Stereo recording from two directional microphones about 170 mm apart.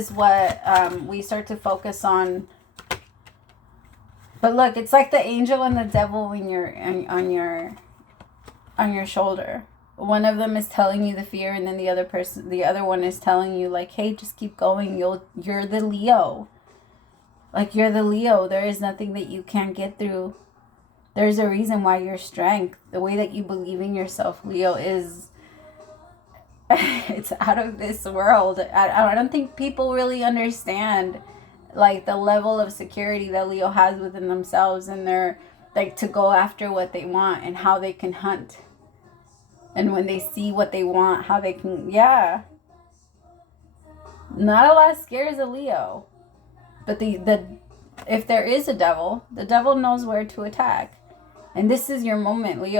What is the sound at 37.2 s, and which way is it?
Speech, 35° right (ahead or behind).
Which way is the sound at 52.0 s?
35° right (ahead or behind).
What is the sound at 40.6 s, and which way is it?
Speech, 35° right (ahead or behind).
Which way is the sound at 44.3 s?
35° right (ahead or behind).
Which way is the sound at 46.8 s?
35° right (ahead or behind).